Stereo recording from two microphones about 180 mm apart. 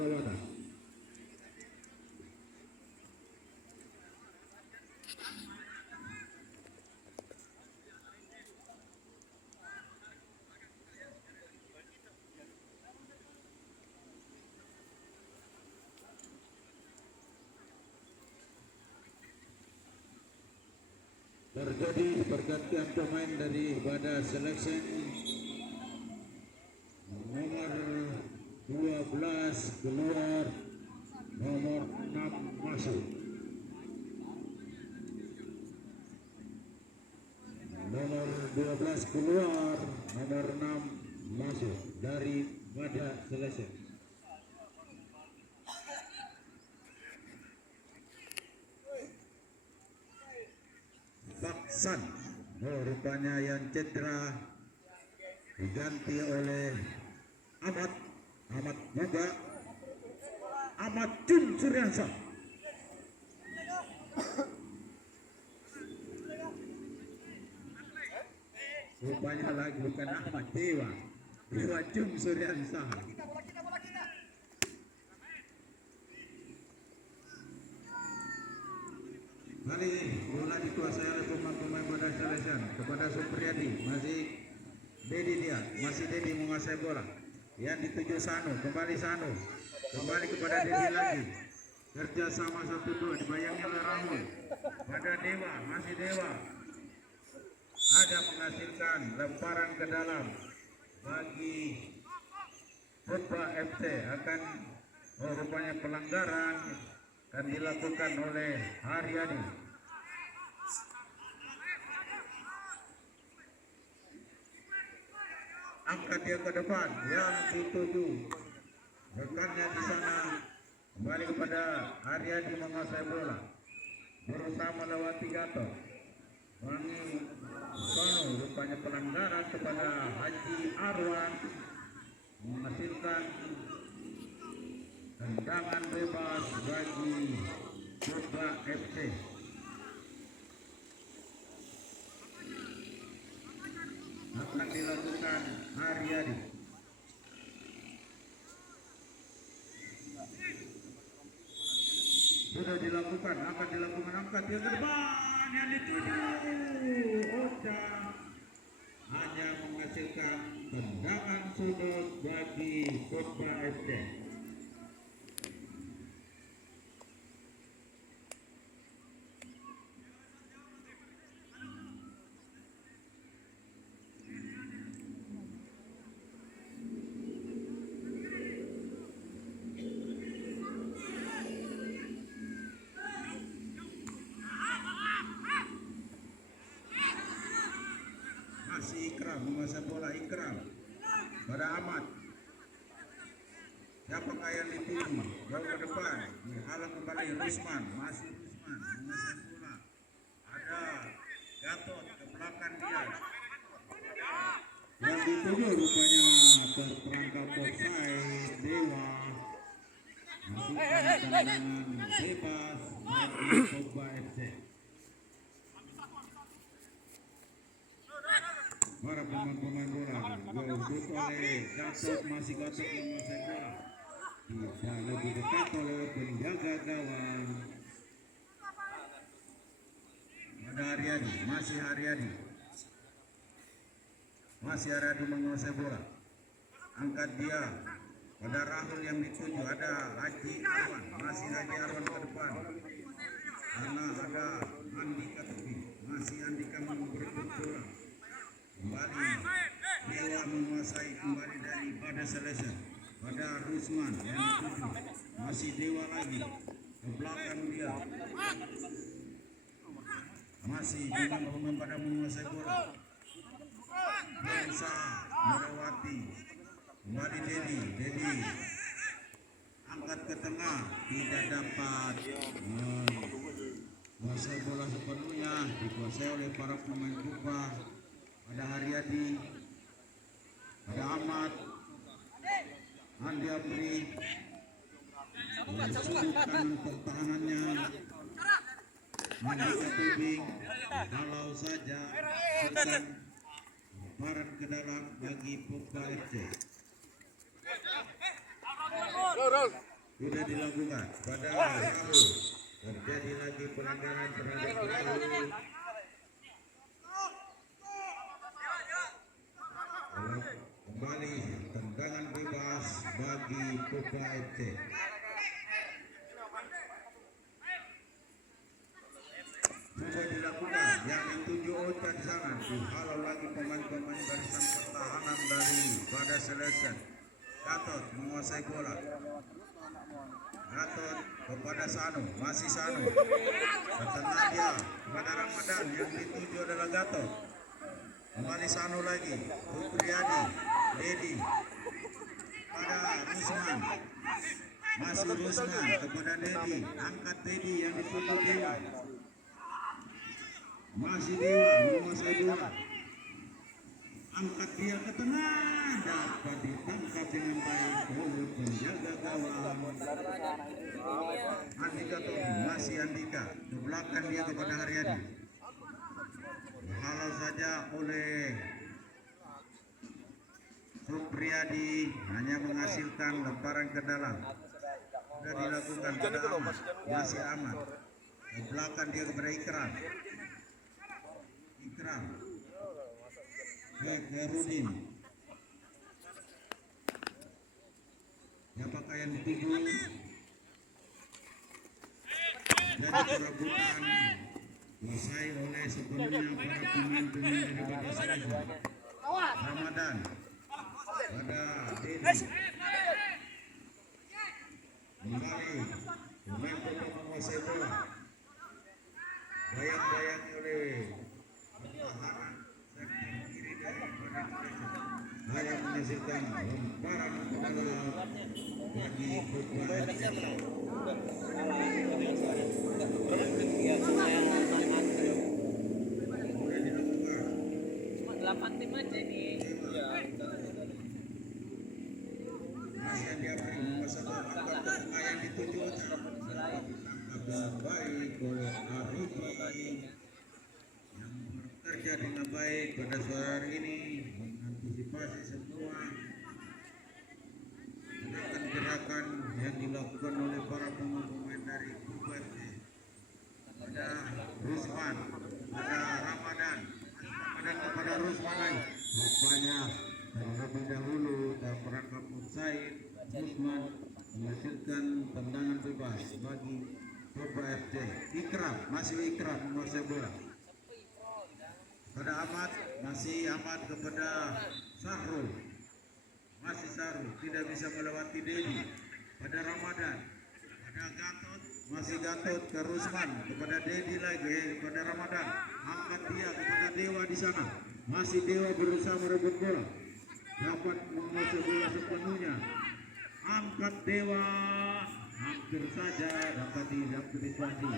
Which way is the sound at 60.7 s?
15° right (ahead or behind).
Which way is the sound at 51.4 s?
10° right (ahead or behind).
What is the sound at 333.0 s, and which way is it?
Speech, 35° right (ahead or behind).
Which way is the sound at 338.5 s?
5° right (ahead or behind).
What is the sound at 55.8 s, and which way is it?
A man's voice, 15° right (ahead or behind).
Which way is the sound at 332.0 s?
5° left (ahead or behind).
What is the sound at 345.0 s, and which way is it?
A man's voice, 10° right (ahead or behind).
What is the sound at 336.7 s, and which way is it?
A man's voice, 10° right (ahead or behind).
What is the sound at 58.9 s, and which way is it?
A man's voice, 15° right (ahead or behind).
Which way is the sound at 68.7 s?
75° right (ahead or behind).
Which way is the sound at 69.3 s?
15° right (ahead or behind).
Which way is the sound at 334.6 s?
5° right (ahead or behind).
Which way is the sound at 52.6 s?
10° right (ahead or behind).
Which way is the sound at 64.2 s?
40° left (ahead or behind).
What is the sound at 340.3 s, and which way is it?
Speech, 20° left (ahead or behind).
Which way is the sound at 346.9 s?
10° right (ahead or behind).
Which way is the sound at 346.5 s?
25° right (ahead or behind).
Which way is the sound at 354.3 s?
70° right (ahead or behind).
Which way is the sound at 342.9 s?
10° right (ahead or behind).